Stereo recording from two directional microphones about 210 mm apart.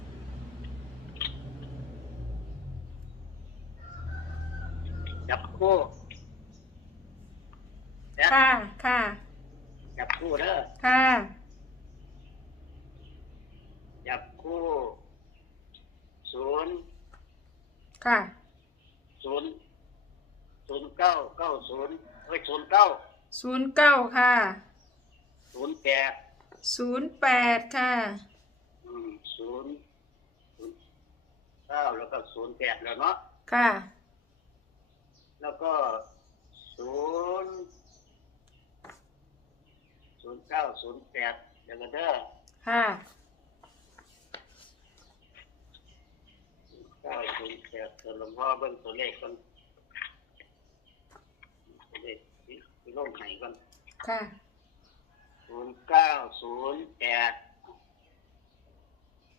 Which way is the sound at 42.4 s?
5° left (ahead or behind).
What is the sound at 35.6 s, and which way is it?
A man's voice, 55° left (ahead or behind).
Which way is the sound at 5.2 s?
50° left (ahead or behind).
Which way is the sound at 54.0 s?
15° left (ahead or behind).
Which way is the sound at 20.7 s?
50° left (ahead or behind).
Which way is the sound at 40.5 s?
50° left (ahead or behind).